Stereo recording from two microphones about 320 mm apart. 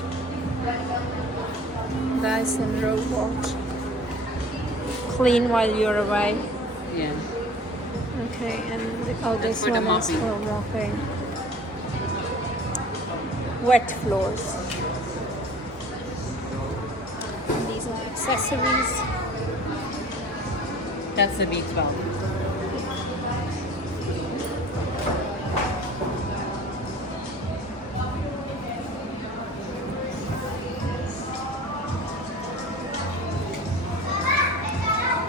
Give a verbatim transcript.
Dyson robot. Clean while you're away. Yeah. Okay, and oh, this one is for mopping. Wet floors. And these are accessories. That's the B twelve.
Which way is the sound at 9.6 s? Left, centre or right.
Left.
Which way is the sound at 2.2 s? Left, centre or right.
Centre.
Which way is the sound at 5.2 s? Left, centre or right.
Centre.